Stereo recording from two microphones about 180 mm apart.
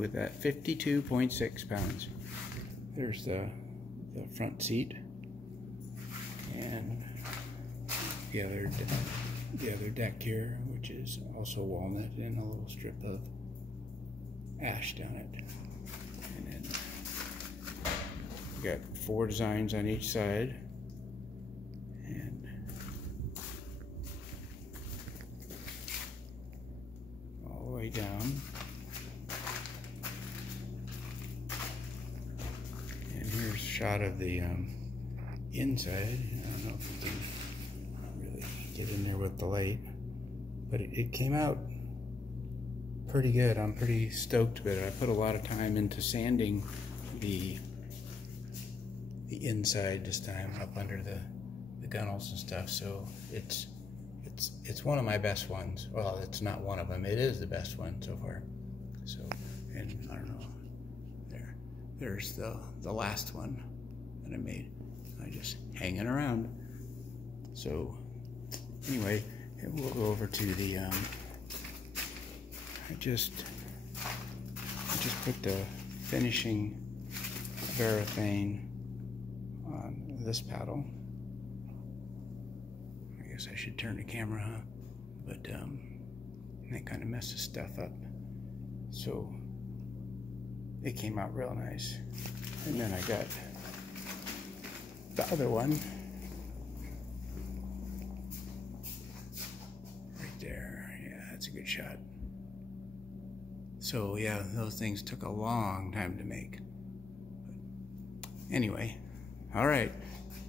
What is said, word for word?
with that fifty-two point six pounds. There's the, the front seat and the other the other deck here, which is also walnut and a little strip of ash down it. And then we got four designs on each side, and all the way down. And here's a shot of the um, inside. I don't know if you can really get in there with the light, but it, it came out pretty good. I'm pretty stoked about it. I put a lot of time into sanding the the inside this time, up under the, the gunnels and stuff, so it's it's it's one of my best ones. Well, it's not one of them, it is the best one so far. So, and I don't know, there there's the the last one that I made. I just hanging around. So anyway, we'll go over to the um I just I just put the finishing Varathane on this paddle. I guess I should turn the camera, huh? But um, that kind of messes stuff up. So it came out real nice. And then I got the other one right there. Yeah, that's a good shot. So yeah, those things took a long time to make. But anyway, all right.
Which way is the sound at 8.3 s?
40° right (ahead or behind).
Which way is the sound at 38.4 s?
30° right (ahead or behind).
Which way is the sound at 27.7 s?
15° left (ahead or behind).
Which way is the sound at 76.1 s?
5° left (ahead or behind).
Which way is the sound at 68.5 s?
5° left (ahead or behind).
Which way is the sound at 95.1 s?
10° left (ahead or behind).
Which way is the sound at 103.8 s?
Centre (ahead or behind).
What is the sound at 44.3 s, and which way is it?
Speech, 10° left (ahead or behind).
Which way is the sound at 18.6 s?
Centre (ahead or behind).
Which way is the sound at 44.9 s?
25° left (ahead or behind).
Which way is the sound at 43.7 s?
5° right (ahead or behind).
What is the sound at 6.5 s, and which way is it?
Dog, 25° right (ahead or behind).